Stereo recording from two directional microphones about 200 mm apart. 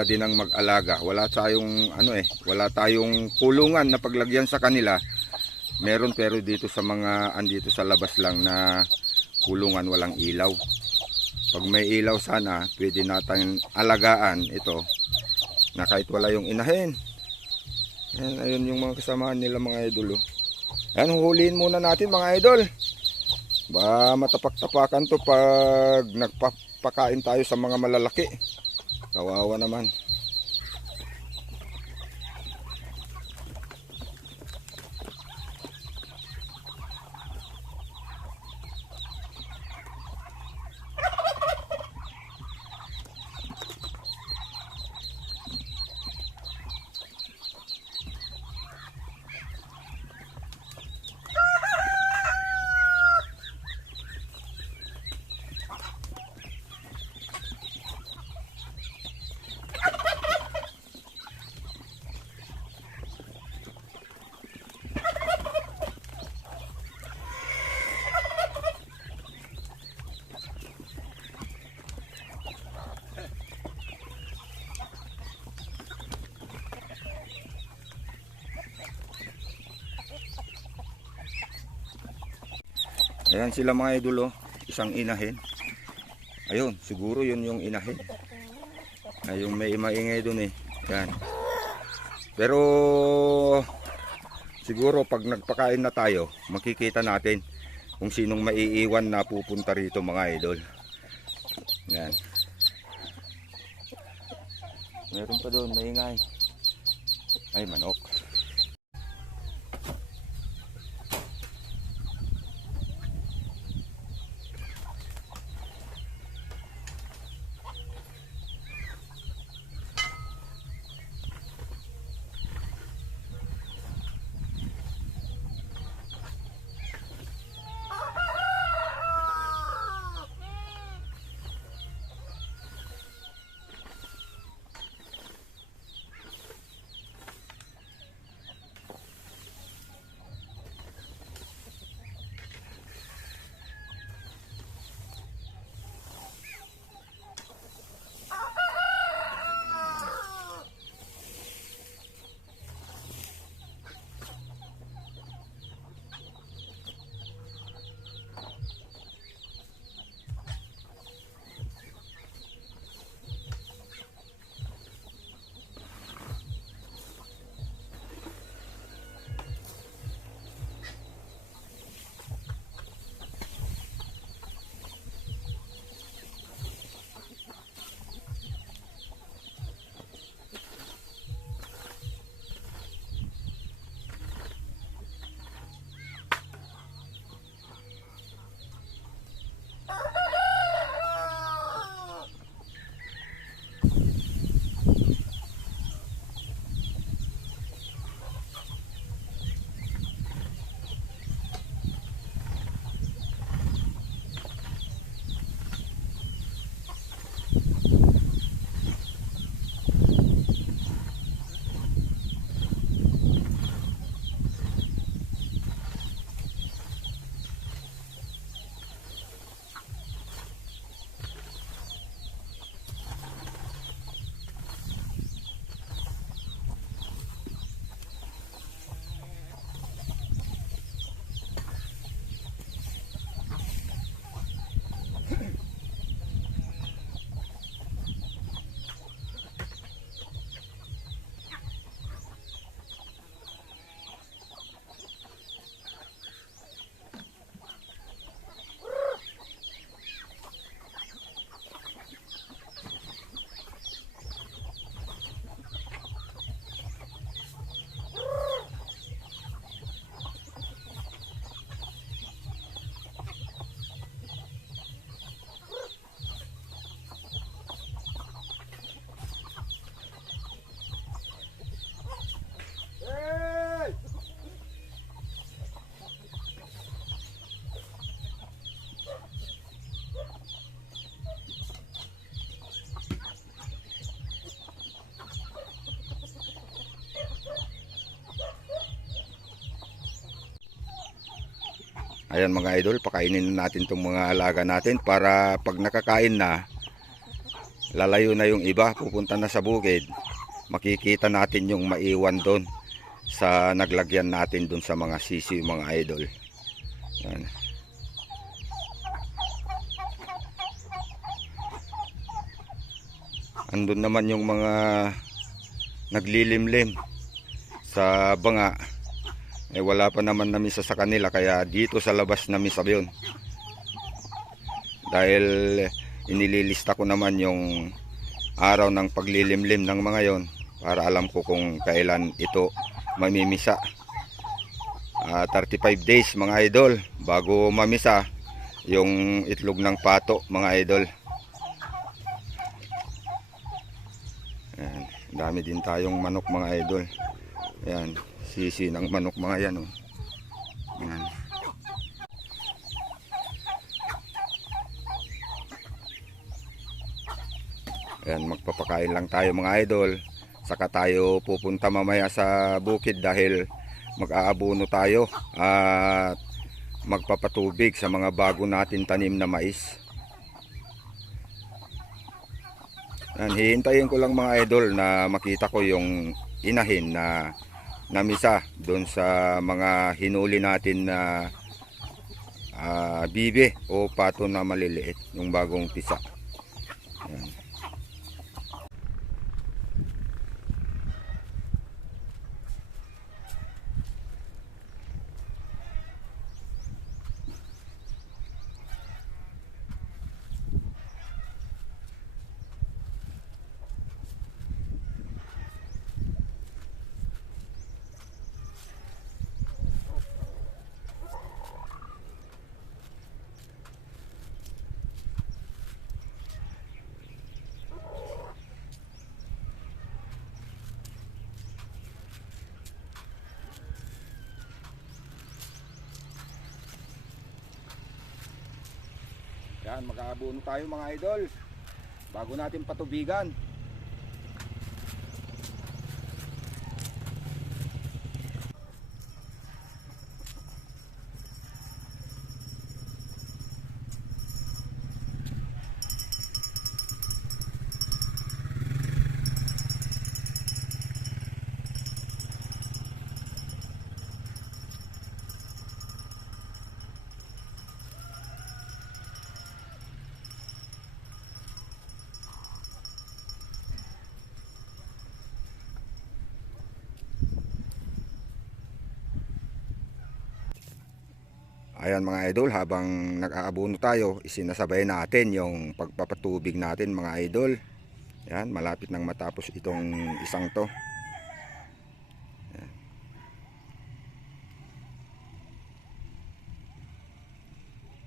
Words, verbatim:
din ang mag-alaga. Wala tayong ano eh, wala tayong kulungan na paglagyan sa kanila. Meron pero dito sa mga andito sa labas lang na kulungan walang ilaw. Pag may ilaw sana, pwede natin alagaan ito na kahit wala yung inahin. Ayan, ayun yung mga kasamahan nila mga idol. Oh. Ayan, huhulihin muna natin mga idol. Ba matapak-tapakan to pag nagpapakain tayo sa mga malalaki. Kawawa naman. Ayan sila mga idol, oh. Isang inahin. Ayun, siguro yun yung inahin. Ay, yung may maingay dun eh. Ayan. Pero siguro pag nagpakain na tayo, makikita natin kung sinong maiiwan na pupunta rito mga idol. Ayan. Meron pa doon, maingay. Ay, manok. Ayan mga idol, pakainin natin itong mga alaga natin para pag nakakain na, lalayo na yung iba, pupunta na sa bukid. Makikita natin yung maiwan doon sa naglagyan natin doon sa mga sisi mga idol. Ayan. Andun naman yung mga naglilimlim sa banga. Eh wala pa naman na misa sa kanila, kaya dito sa labas na misa yun. Dahil inililista ko naman yung araw ng paglilimlim ng mga yon para alam ko kung kailan ito mamimisa. uh, thirty-five days mga idol bago mamisa yung itlog ng pato mga idol. Ayan, dami din tayong manok mga idol. Ayan, sisi ng manok mga yan, oh. Ayan. Ayan, magpapakain lang tayo mga idol. Saka tayo pupunta mamaya sa bukid dahil mag-aabono tayo at magpapatubig sa mga bago natin tanim na mais. Ayan, hihintayin ko lang mga idol na makita ko yung inahin na namisa doon sa mga hinuli natin na uh, bibe o pato na maliliit, yung bagong pisa. Ayan. Yan, mag-aabono tayo mga idol bago natin patubigan. Ayan mga idol, habang nag-aabono tayo, isinasabay natin yung pagpapatubig natin mga idol. Ayan, malapit nang matapos itong isang to. Ayan.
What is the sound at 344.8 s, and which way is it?
Speech, 10° left (ahead or behind).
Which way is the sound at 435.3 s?
15° right (ahead or behind).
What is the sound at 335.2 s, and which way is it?
Speech, centre (ahead or behind).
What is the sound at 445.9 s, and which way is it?
Vehicle, 40° right (ahead or behind).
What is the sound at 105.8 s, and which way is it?
Speech, 15° right (ahead or behind).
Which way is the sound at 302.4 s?
Centre (ahead or behind).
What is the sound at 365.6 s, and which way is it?
Speech, centre (ahead or behind).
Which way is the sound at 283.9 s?
20° left (ahead or behind).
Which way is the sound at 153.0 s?
25° left (ahead or behind).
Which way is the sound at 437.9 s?
35° right (ahead or behind).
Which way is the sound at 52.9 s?
5° right (ahead or behind).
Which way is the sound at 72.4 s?
5° right (ahead or behind).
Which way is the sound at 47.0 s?
Centre (ahead or behind).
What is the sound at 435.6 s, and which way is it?
Vehicle, 10° right (ahead or behind).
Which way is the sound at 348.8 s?
Centre (ahead or behind).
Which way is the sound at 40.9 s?
15° right (ahead or behind).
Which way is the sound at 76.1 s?
20° right (ahead or behind).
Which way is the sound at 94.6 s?
5° right (ahead or behind).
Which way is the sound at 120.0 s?
Centre (ahead or behind).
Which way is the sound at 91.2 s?
10° left (ahead or behind).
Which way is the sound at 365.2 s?
15° right (ahead or behind).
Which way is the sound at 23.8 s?
Centre (ahead or behind).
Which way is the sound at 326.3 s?
5° left (ahead or behind).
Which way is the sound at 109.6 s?
25° right (ahead or behind).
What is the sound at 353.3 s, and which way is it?
Fowl, 50° right (ahead or behind).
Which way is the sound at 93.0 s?
Centre (ahead or behind).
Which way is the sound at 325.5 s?
Centre (ahead or behind).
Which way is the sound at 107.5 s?
15° right (ahead or behind).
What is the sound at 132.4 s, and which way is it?
Chicken, 60° left (ahead or behind).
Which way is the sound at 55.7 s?
10° right (ahead or behind).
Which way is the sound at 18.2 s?
Centre (ahead or behind).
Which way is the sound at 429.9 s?
Centre (ahead or behind).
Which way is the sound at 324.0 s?
5° left (ahead or behind).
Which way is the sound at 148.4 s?
15° left (ahead or behind).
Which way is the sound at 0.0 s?
Centre (ahead or behind).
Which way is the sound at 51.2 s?
20° right (ahead or behind).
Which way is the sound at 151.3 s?
40° left (ahead or behind).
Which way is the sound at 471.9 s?
Centre (ahead or behind).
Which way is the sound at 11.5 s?
Centre (ahead or behind).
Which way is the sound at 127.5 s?
20° left (ahead or behind).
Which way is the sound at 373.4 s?
Centre (ahead or behind).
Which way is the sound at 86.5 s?
Centre (ahead or behind).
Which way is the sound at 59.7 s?
5° right (ahead or behind).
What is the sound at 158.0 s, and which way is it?
Chicken, 25° left (ahead or behind).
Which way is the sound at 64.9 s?
5° right (ahead or behind).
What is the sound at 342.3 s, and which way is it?
Fowl, 35° right (ahead or behind).